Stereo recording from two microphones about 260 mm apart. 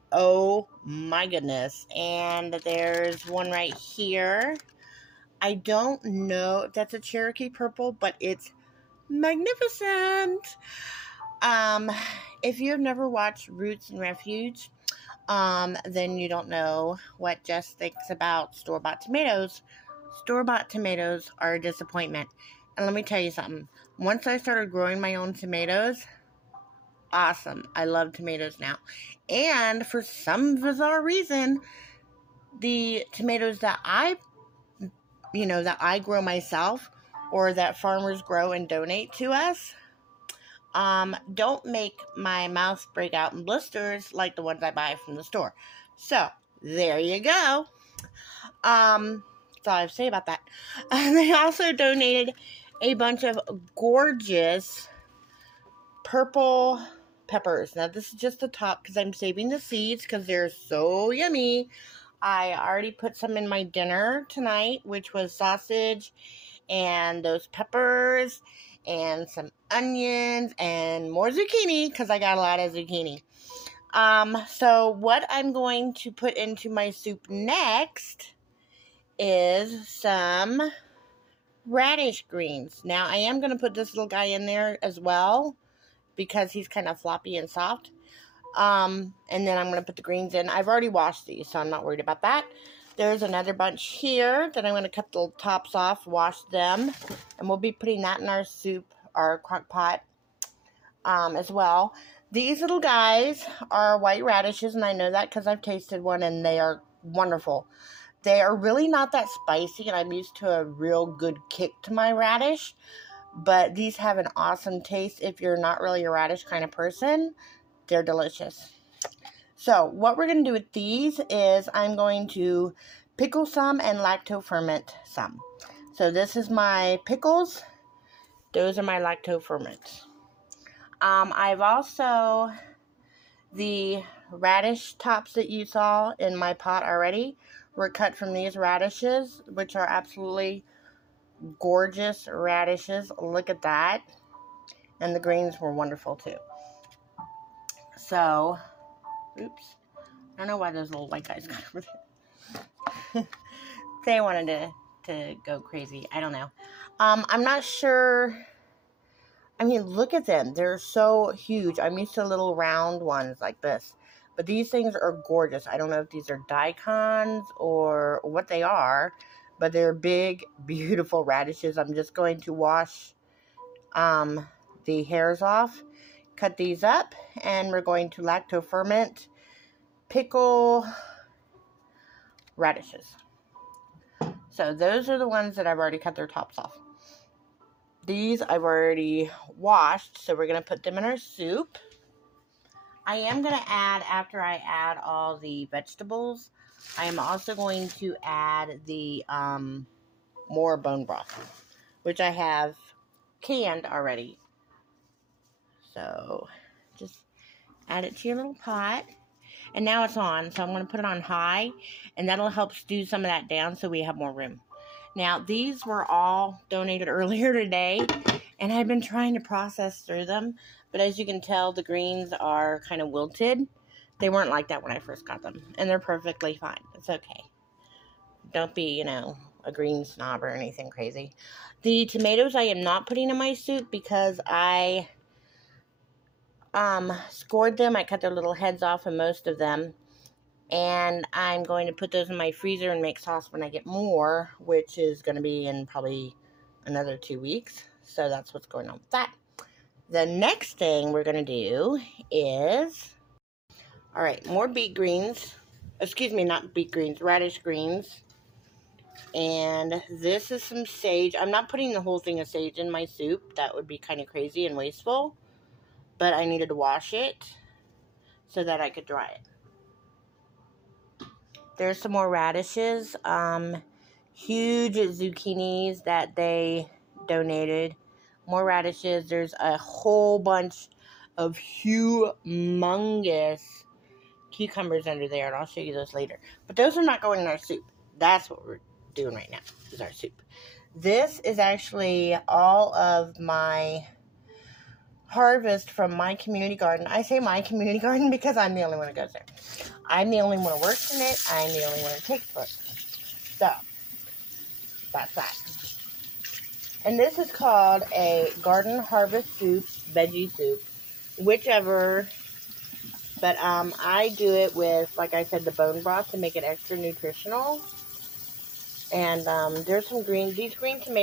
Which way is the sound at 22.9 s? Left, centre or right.
Centre.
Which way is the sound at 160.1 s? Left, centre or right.
Centre.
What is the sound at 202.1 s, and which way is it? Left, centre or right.
A woman's voice, centre.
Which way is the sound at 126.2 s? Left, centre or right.
Centre.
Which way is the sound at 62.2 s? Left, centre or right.
Centre.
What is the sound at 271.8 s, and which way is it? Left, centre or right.
A woman's voice, centre.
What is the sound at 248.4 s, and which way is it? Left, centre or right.
Speech, centre.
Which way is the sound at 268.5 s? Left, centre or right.
Centre.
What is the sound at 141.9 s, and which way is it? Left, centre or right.
Speech, centre.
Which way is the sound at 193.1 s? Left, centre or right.
Centre.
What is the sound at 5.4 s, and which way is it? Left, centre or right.
Speech, centre.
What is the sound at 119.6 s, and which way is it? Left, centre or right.
A woman's voice, centre.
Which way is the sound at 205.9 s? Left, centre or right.
Centre.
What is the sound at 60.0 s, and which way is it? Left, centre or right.
Speech, centre.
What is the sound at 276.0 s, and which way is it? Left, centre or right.
Speech, centre.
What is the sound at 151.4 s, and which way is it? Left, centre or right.
Speech, centre.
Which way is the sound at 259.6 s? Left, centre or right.
Centre.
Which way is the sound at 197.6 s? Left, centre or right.
Centre.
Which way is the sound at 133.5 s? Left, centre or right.
Centre.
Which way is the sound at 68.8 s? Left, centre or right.
Centre.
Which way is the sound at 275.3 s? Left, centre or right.
Centre.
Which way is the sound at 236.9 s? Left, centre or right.
Centre.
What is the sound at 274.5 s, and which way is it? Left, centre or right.
Speech, centre.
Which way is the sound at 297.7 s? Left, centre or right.
Right.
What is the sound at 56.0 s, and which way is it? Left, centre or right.
Speech, centre.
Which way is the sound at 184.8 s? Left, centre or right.
Centre.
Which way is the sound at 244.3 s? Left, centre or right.
Centre.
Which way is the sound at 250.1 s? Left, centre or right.
Centre.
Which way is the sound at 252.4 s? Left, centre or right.
Centre.